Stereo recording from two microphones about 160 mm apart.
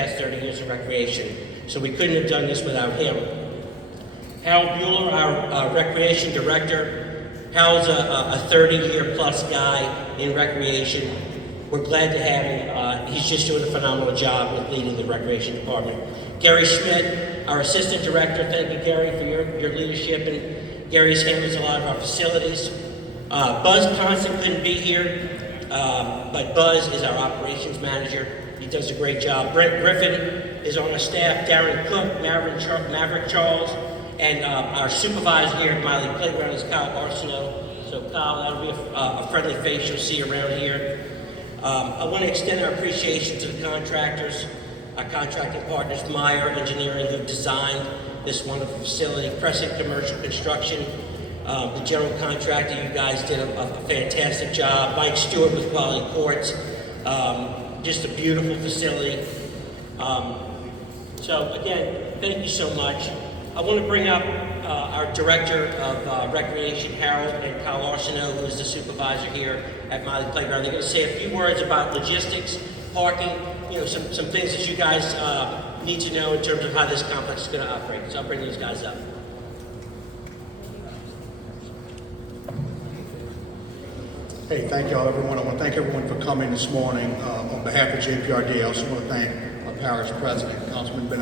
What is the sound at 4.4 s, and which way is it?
A man's voice, 30° right (ahead or behind).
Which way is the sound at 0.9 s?
30° right (ahead or behind).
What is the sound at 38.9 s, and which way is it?
A man's voice, 30° right (ahead or behind).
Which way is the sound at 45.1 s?
30° right (ahead or behind).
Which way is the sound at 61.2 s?
30° right (ahead or behind).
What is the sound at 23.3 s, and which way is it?
A man's voice, 30° right (ahead or behind).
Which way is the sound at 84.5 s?
30° right (ahead or behind).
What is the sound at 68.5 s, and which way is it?
A man's voice, 30° right (ahead or behind).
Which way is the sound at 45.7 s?
30° right (ahead or behind).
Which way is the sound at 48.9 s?
30° right (ahead or behind).